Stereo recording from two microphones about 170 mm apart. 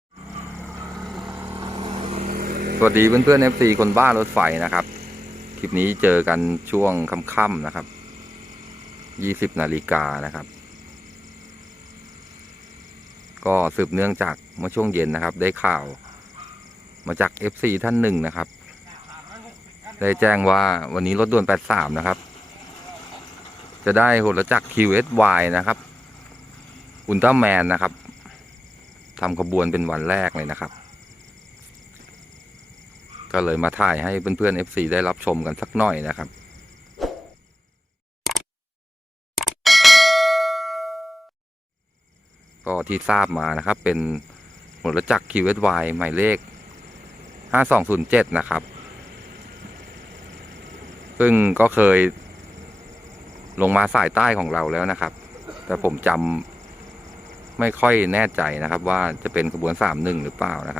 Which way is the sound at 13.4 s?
10° right (ahead or behind).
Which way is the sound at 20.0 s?
10° right (ahead or behind).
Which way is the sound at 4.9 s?
50° right (ahead or behind).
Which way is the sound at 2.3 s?
60° right (ahead or behind).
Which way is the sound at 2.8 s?
15° right (ahead or behind).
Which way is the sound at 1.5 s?
25° right (ahead or behind).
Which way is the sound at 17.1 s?
10° right (ahead or behind).